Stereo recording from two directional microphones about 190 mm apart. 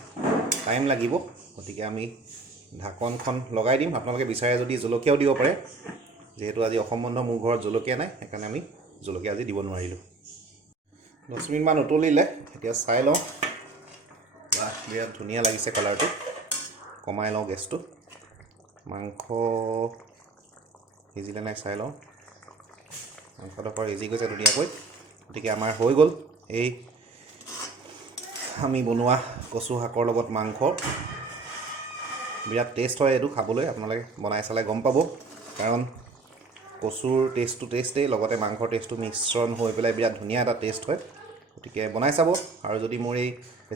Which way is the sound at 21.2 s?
30° right (ahead or behind).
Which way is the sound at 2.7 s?
30° right (ahead or behind).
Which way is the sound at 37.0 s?
30° right (ahead or behind).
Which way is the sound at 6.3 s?
30° right (ahead or behind).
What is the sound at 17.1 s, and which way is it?
Speech, 30° right (ahead or behind).